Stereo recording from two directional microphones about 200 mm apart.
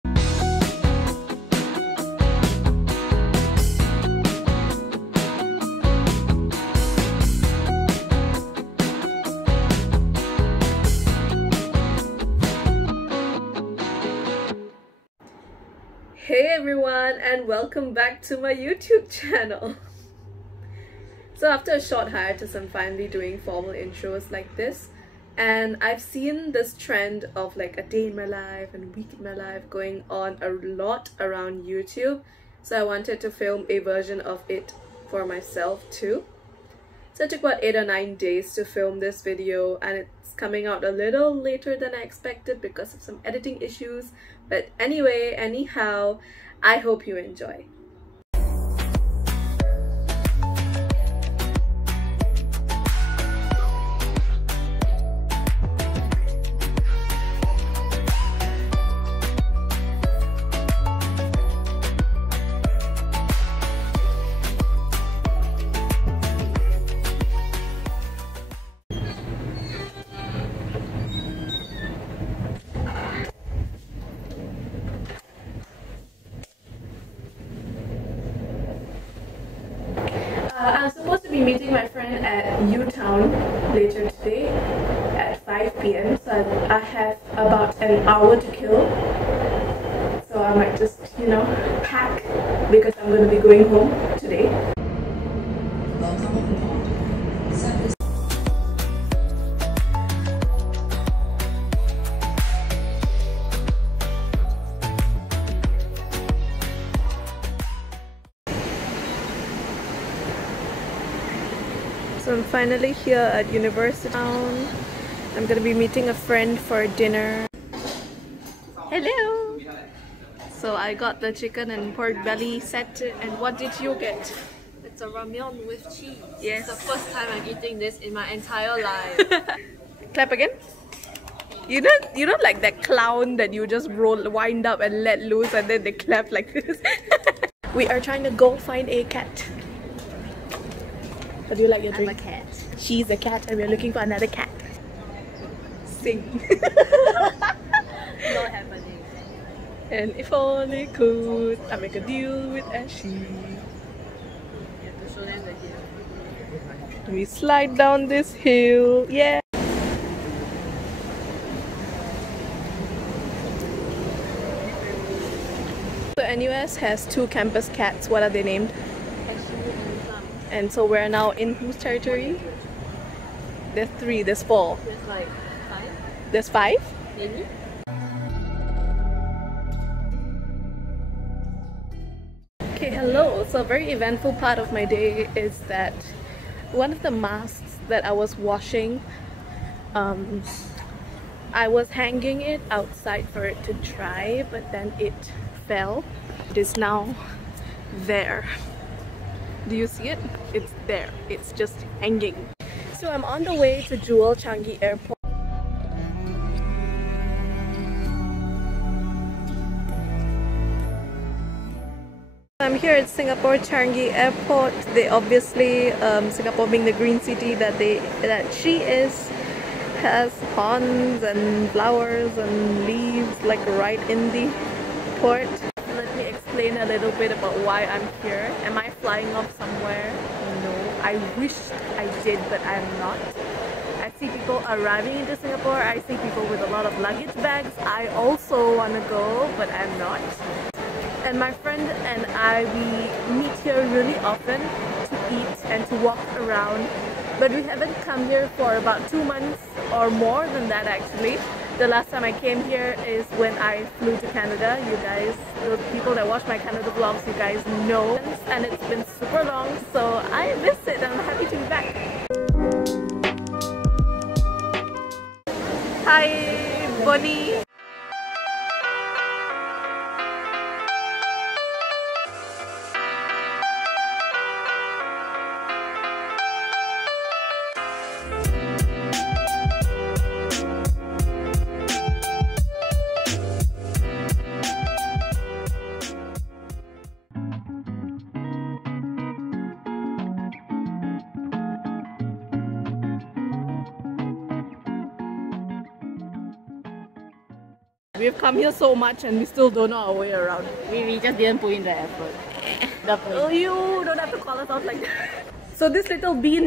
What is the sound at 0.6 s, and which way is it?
Music, centre (ahead or behind).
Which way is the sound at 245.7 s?
10° right (ahead or behind).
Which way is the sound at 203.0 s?
10° right (ahead or behind).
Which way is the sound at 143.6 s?
5° right (ahead or behind).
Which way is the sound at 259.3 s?
10° right (ahead or behind).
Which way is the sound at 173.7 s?
Centre (ahead or behind).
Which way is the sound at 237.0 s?
10° right (ahead or behind).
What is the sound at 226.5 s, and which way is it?
Speech, 10° right (ahead or behind).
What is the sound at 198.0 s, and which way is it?
A woman's voice, centre (ahead or behind).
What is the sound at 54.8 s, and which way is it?
Music, centre (ahead or behind).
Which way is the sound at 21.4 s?
10° right (ahead or behind).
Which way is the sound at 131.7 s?
5° right (ahead or behind).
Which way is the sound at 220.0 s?
5° right (ahead or behind).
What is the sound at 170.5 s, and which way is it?
A woman's voice, 5° right (ahead or behind).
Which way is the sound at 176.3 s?
Centre (ahead or behind).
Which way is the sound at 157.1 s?
Centre (ahead or behind).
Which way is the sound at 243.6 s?
10° right (ahead or behind).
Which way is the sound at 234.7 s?
10° right (ahead or behind).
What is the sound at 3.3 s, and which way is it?
Music, centre (ahead or behind).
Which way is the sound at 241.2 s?
10° right (ahead or behind).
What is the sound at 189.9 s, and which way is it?
A woman's voice, 5° right (ahead or behind).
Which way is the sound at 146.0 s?
5° left (ahead or behind).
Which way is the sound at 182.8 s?
10° right (ahead or behind).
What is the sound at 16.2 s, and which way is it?
Speech, 10° right (ahead or behind).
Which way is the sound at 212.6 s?
5° left (ahead or behind).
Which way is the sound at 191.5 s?
5° right (ahead or behind).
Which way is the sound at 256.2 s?
10° right (ahead or behind).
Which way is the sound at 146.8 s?
10° right (ahead or behind).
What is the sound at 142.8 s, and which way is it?
Speech, 30° left (ahead or behind).